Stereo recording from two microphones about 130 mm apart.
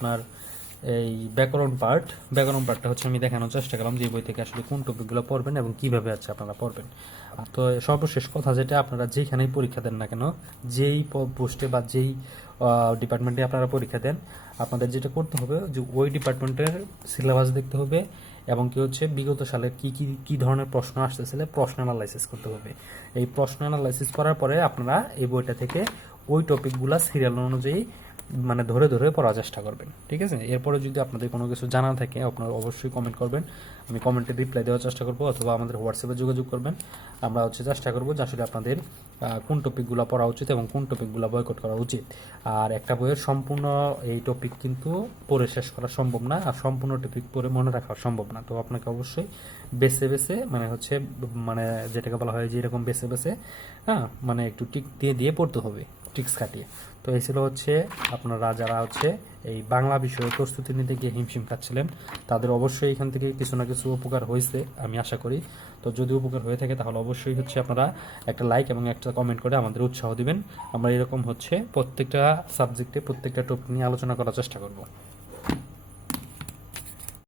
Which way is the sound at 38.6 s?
35° right (ahead or behind).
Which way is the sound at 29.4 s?
50° right (ahead or behind).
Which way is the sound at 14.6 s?
30° right (ahead or behind).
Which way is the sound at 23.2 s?
35° right (ahead or behind).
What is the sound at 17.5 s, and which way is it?
Speech, 45° right (ahead or behind).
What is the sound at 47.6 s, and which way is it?
Speech, 25° right (ahead or behind).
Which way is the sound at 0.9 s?
40° right (ahead or behind).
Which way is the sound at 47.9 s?
10° right (ahead or behind).